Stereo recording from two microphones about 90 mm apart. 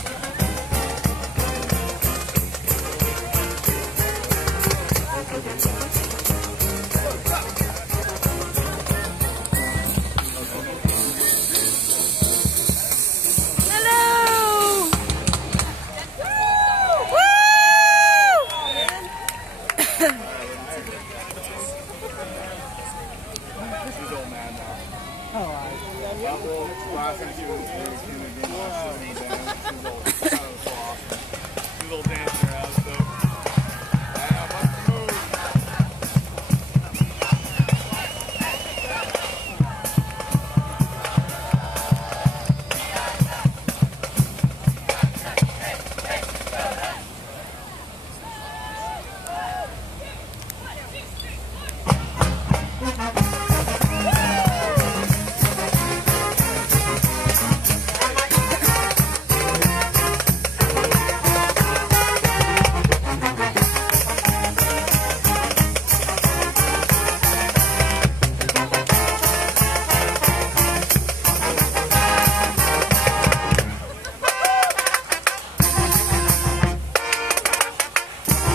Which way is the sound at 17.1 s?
Centre (ahead or behind).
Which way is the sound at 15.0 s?
20° right (ahead or behind).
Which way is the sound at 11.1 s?
90° right.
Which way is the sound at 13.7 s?
5° right (ahead or behind).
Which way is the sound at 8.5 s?
20° right (ahead or behind).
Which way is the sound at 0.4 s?
5° right (ahead or behind).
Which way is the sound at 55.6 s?
15° left (ahead or behind).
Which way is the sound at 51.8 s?
5° right (ahead or behind).